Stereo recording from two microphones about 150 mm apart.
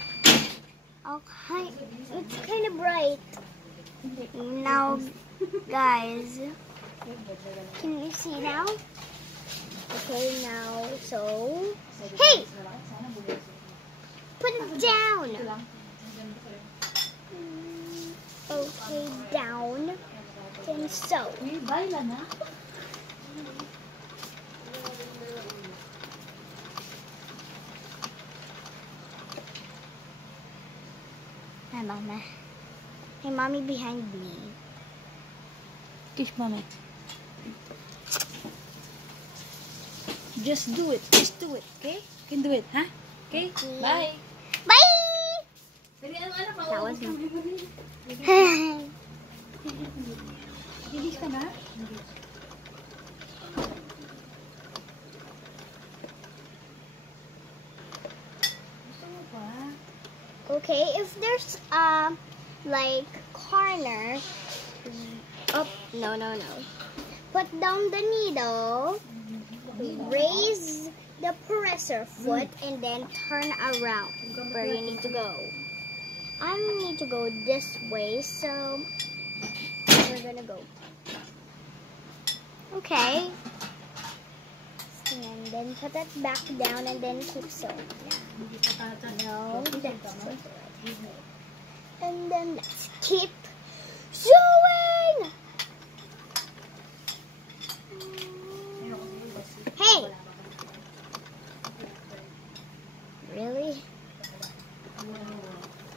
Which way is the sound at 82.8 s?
5° right (ahead or behind).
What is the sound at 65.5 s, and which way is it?
A child's voice, 15° right (ahead or behind).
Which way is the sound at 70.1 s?
20° right (ahead or behind).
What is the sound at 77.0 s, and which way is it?
A child's voice, 15° right (ahead or behind).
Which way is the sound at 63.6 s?
20° right (ahead or behind).